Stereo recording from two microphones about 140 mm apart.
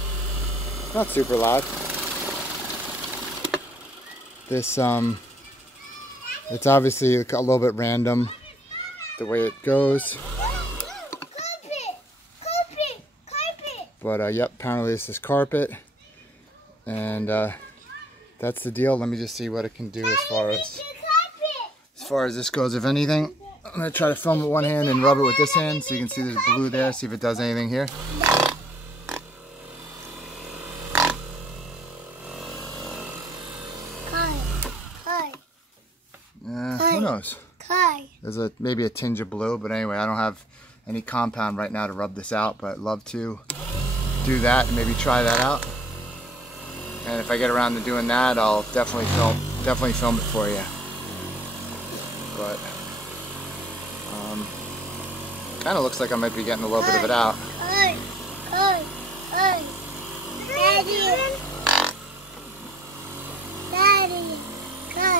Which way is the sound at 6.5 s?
20° left (ahead or behind).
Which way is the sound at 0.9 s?
15° left (ahead or behind).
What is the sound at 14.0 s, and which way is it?
Speech, 15° left (ahead or behind).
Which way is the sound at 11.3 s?
50° left (ahead or behind).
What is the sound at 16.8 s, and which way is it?
Speech, 10° left (ahead or behind).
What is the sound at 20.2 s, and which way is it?
Speech, 20° left (ahead or behind).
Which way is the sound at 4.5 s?
20° left (ahead or behind).